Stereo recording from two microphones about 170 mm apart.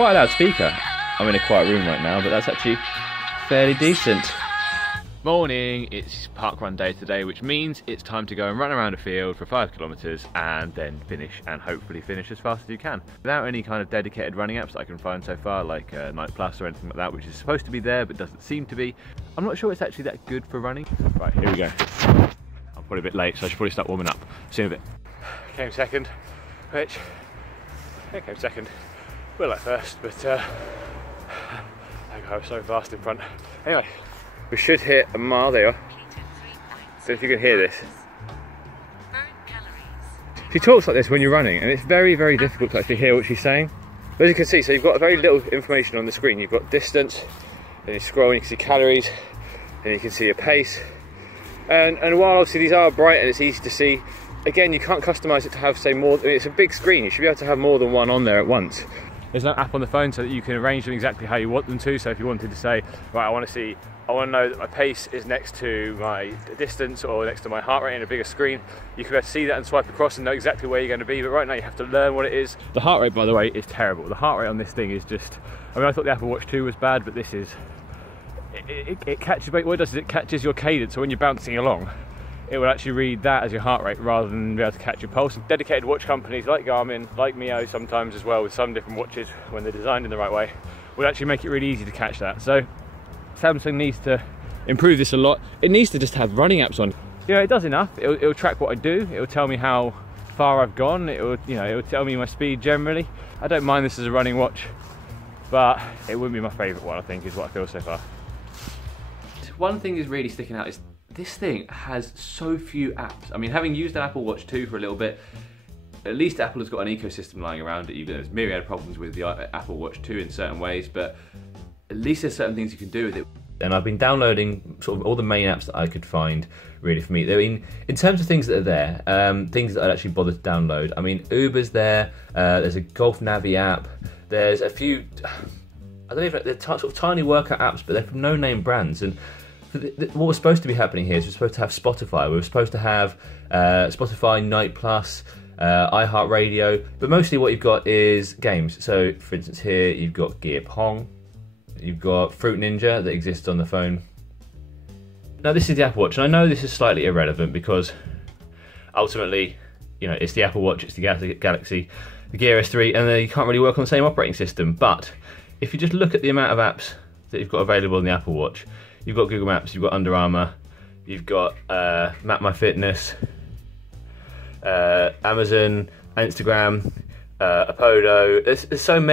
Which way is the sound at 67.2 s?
5° left (ahead or behind).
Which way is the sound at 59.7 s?
Centre (ahead or behind).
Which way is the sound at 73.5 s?
10° left (ahead or behind).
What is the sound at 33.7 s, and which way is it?
Speech, 15° left (ahead or behind).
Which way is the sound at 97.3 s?
10° left (ahead or behind).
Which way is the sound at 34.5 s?
15° right (ahead or behind).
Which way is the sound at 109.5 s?
Centre (ahead or behind).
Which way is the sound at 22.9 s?
10° left (ahead or behind).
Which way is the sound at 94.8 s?
55° right (ahead or behind).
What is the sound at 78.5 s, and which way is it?
Speech, 10° left (ahead or behind).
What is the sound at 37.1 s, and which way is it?
Speech, 15° right (ahead or behind).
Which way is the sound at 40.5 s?
20° right (ahead or behind).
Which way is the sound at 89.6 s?
10° left (ahead or behind).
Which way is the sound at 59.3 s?
35° right (ahead or behind).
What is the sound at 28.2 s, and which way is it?
Speech, centre (ahead or behind).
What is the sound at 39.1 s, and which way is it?
Vehicle, 25° left (ahead or behind).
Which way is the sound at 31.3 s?
Centre (ahead or behind).